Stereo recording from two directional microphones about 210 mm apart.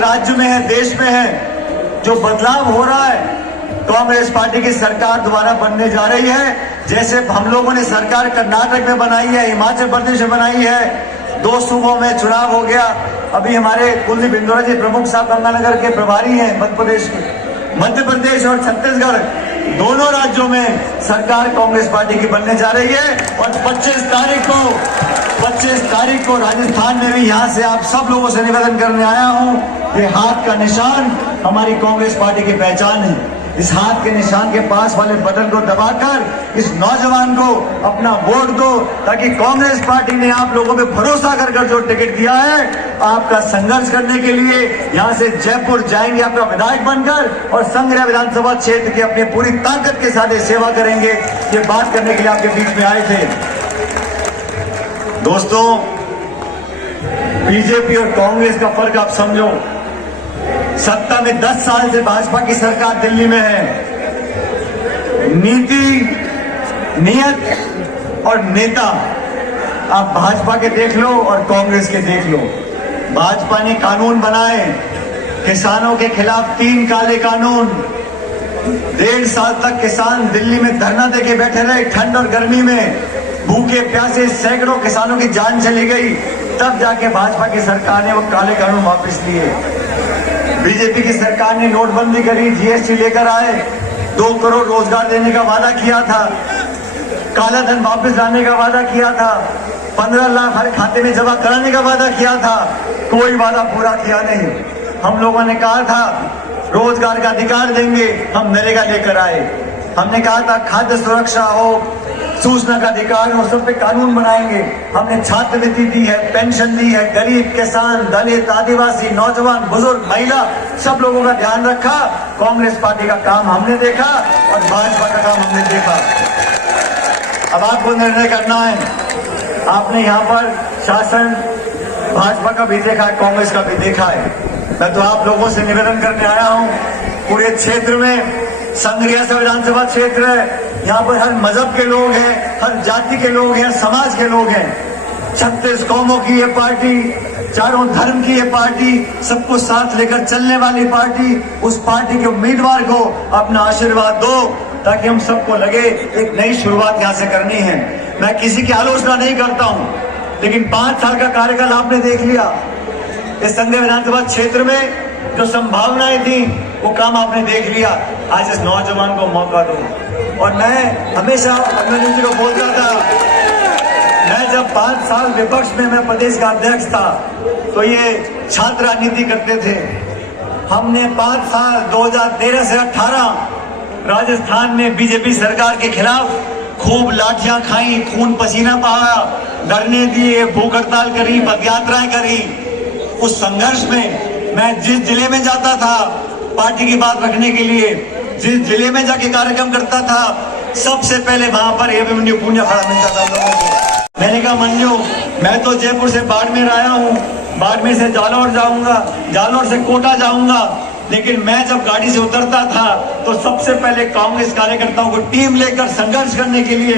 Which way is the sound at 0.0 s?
15° left (ahead or behind).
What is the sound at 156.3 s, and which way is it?
A man's voice, 15° left (ahead or behind).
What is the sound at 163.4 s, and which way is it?
A man's voice, 15° left (ahead or behind).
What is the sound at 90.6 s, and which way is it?
A man's voice, 15° left (ahead or behind).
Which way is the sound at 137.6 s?
10° left (ahead or behind).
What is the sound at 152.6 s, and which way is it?
A man's voice, 15° left (ahead or behind).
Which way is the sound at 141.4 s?
15° left (ahead or behind).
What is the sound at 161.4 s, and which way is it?
A man's voice, 10° left (ahead or behind).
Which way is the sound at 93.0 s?
15° left (ahead or behind).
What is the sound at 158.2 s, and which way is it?
A man's voice, 15° left (ahead or behind).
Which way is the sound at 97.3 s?
15° left (ahead or behind).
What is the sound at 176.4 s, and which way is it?
A man's voice, 15° left (ahead or behind).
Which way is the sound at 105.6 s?
15° left (ahead or behind).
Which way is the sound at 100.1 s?
15° left (ahead or behind).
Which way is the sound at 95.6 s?
15° left (ahead or behind).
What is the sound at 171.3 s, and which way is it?
A man's voice, 15° left (ahead or behind).